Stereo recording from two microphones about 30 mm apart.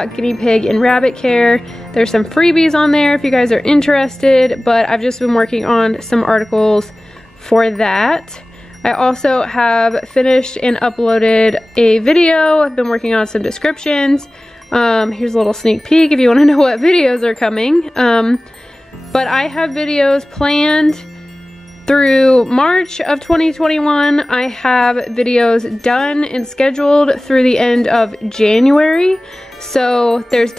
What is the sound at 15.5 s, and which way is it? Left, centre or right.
Speech, centre.